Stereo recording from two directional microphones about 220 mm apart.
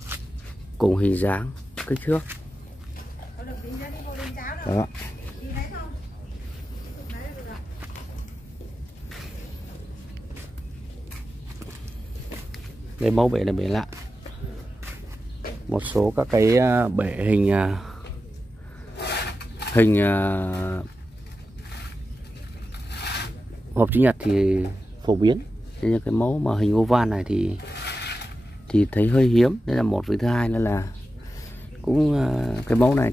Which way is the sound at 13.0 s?
Centre (ahead or behind).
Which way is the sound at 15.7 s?
5° right (ahead or behind).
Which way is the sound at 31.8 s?
Centre (ahead or behind).